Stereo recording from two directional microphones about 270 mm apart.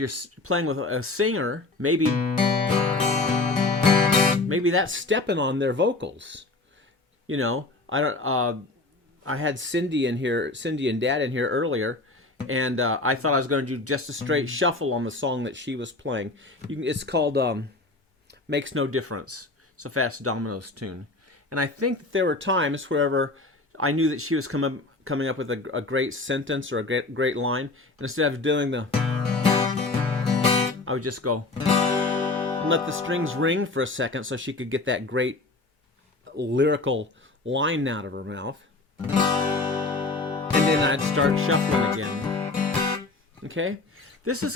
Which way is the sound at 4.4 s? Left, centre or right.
Right.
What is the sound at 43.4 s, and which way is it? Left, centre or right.
Speech, right.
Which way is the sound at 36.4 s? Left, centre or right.
Right.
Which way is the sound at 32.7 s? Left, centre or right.
Right.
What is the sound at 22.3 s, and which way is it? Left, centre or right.
Speech, right.